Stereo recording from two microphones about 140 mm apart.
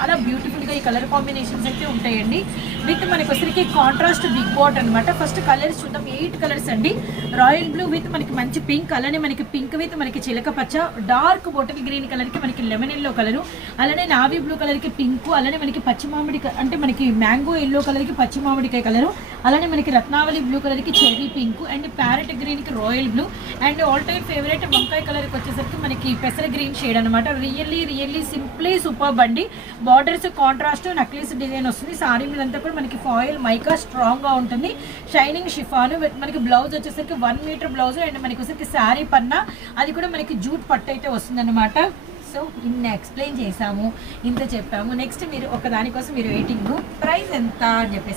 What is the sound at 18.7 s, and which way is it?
A woman's voice, 25° right (ahead or behind).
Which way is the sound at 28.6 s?
15° right (ahead or behind).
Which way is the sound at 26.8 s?
25° right (ahead or behind).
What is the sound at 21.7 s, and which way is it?
A woman's voice, 30° right (ahead or behind).